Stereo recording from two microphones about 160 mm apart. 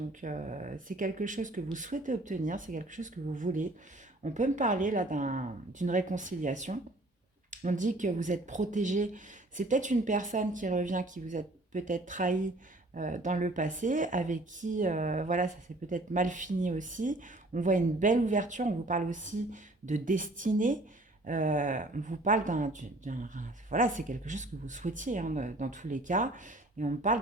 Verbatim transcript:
Donc euh, c'est quelque chose que vous souhaitez obtenir, c'est quelque chose que vous voulez. On peut me parler là d'un, d'une réconciliation. On dit que vous êtes protégé. C'est peut-être une personne qui revient, qui vous a peut-être trahi euh, dans le passé, avec qui, euh, voilà, ça s'est peut-être mal fini aussi. On voit une belle ouverture. On vous parle aussi de destinée. Euh, on vous parle d'un, d'un... Voilà, c'est quelque chose que vous souhaitiez hein, dans tous les cas. Et on me parle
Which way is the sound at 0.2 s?
50° right (ahead or behind).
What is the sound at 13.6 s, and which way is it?
Speech, 55° right (ahead or behind).